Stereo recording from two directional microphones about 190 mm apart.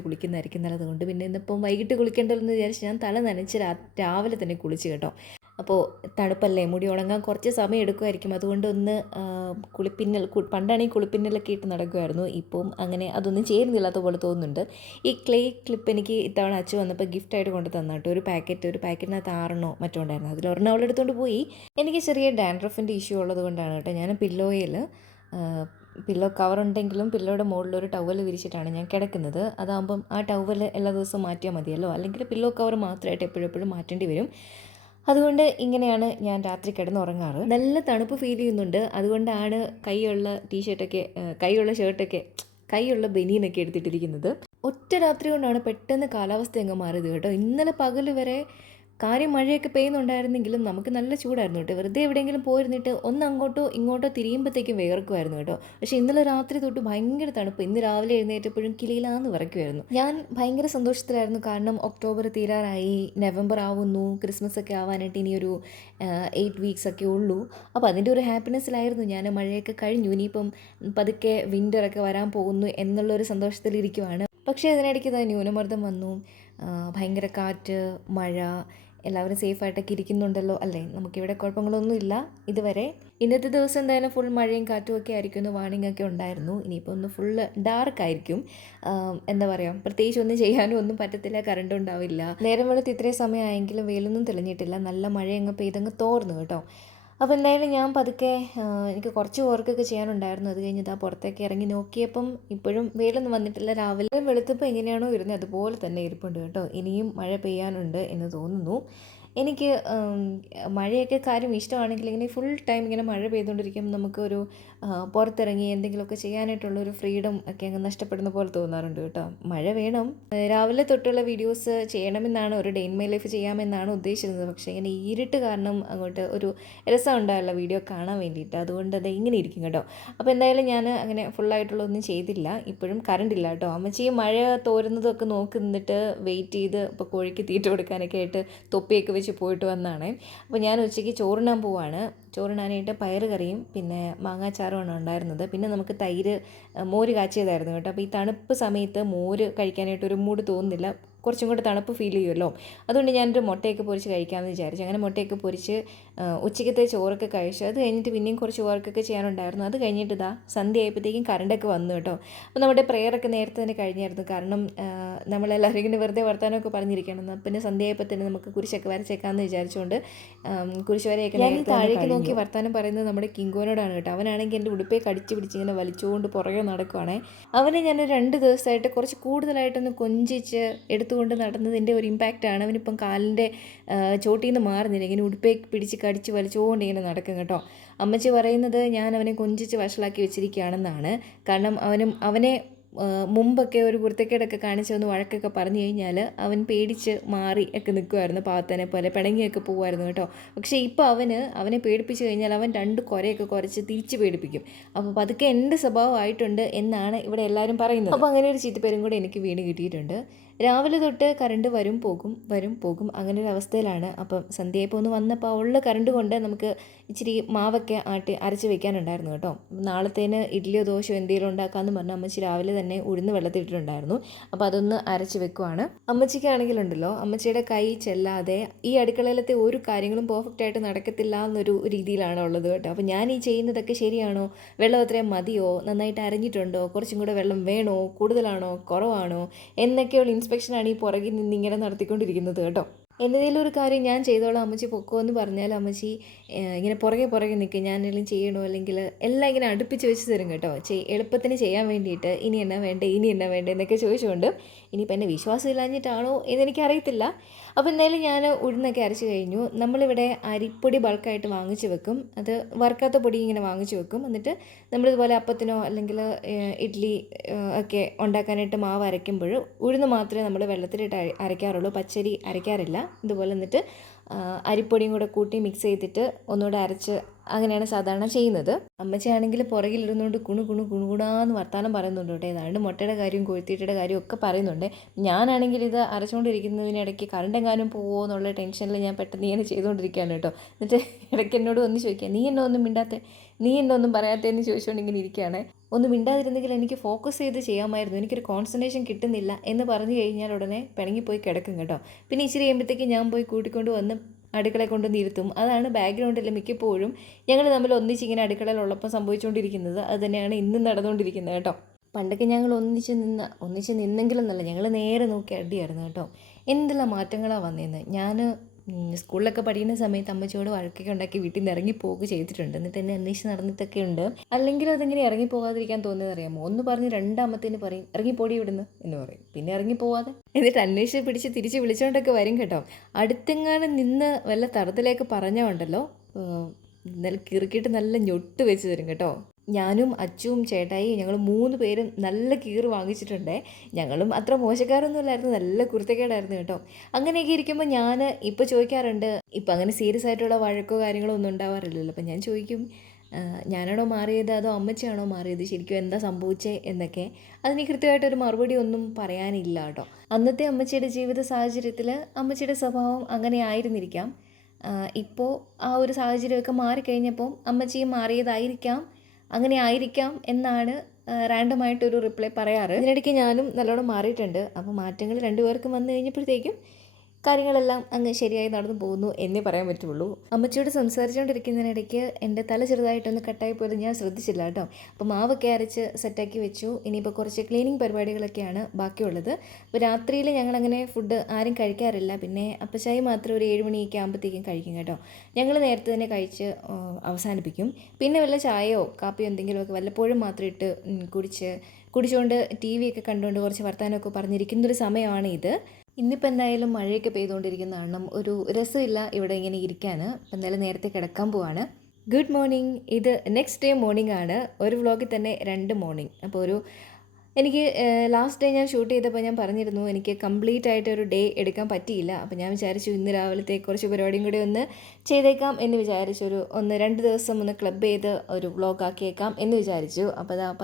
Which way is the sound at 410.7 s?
20° right (ahead or behind).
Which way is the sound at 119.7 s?
40° left (ahead or behind).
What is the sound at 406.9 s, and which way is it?
A woman's voice, 25° left (ahead or behind).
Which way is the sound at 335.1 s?
45° left (ahead or behind).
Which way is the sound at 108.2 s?
25° left (ahead or behind).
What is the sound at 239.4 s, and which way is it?
A woman's voice, 40° left (ahead or behind).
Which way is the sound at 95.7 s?
40° left (ahead or behind).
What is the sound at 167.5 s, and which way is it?
A woman's voice, 45° left (ahead or behind).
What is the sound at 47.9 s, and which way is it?
A woman's voice, 45° left (ahead or behind).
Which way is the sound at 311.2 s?
30° left (ahead or behind).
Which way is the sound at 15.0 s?
45° left (ahead or behind).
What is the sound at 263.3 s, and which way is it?
A woman's voice, 45° left (ahead or behind).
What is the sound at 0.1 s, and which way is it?
A woman's voice, 50° left (ahead or behind).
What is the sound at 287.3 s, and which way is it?
A woman's voice, 30° left (ahead or behind).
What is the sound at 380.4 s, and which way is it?
A woman's voice, 50° left (ahead or behind).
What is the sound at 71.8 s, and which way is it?
A woman's voice, 50° left (ahead or behind).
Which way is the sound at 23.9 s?
40° left (ahead or behind).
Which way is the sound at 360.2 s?
35° left (ahead or behind).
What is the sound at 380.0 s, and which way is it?
Speech, 20° left (ahead or behind).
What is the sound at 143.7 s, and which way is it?
A woman's voice, 30° left (ahead or behind).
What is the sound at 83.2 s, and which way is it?
A woman's voice, 55° left (ahead or behind).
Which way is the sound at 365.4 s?
15° left (ahead or behind).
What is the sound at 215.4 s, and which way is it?
A woman's voice, 40° left (ahead or behind).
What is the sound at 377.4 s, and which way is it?
A woman's voice, 30° left (ahead or behind).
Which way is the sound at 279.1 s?
45° left (ahead or behind).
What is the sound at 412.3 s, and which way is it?
A woman's voice, 50° left (ahead or behind).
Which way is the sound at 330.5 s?
45° left (ahead or behind).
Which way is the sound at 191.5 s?
45° left (ahead or behind).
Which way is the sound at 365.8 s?
35° left (ahead or behind).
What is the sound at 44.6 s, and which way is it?
Speech, 40° left (ahead or behind).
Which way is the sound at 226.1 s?
35° left (ahead or behind).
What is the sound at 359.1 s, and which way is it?
A woman's voice, 50° left (ahead or behind).